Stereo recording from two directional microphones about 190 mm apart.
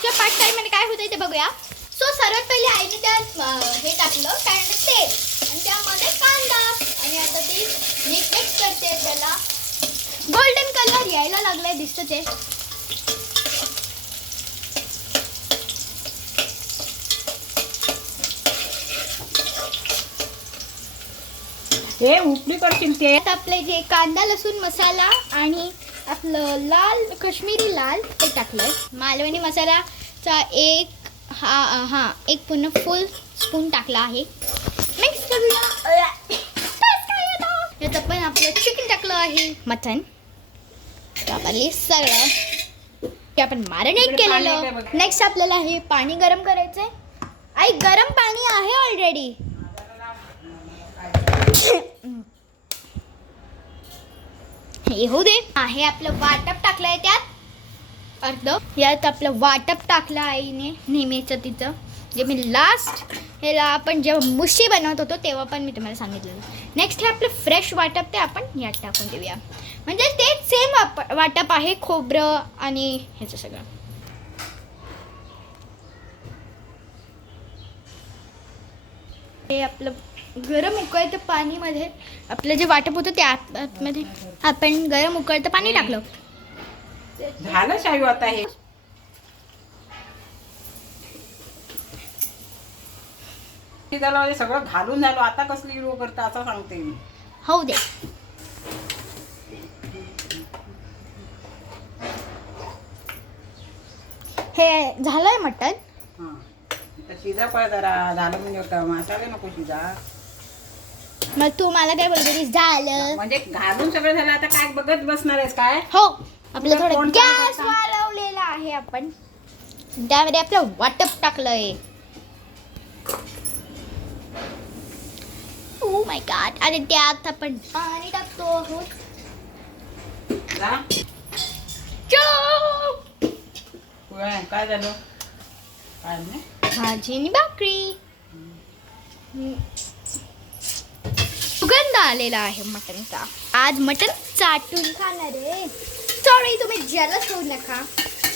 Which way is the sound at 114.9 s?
35° right (ahead or behind).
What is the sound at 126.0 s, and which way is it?
Speech, centre (ahead or behind).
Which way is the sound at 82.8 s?
10° right (ahead or behind).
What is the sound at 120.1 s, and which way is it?
A woman's voice, 5° left (ahead or behind).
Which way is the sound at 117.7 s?
15° left (ahead or behind).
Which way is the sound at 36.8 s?
5° right (ahead or behind).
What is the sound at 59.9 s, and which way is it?
A child's voice, 15° left (ahead or behind).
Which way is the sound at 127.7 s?
10° right (ahead or behind).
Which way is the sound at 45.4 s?
25° right (ahead or behind).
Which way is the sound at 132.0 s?
15° left (ahead or behind).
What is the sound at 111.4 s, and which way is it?
A child's voice, 45° right (ahead or behind).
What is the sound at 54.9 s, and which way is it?
A child's voice, 10° left (ahead or behind).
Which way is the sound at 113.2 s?
50° right (ahead or behind).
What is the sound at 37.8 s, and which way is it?
Speech, centre (ahead or behind).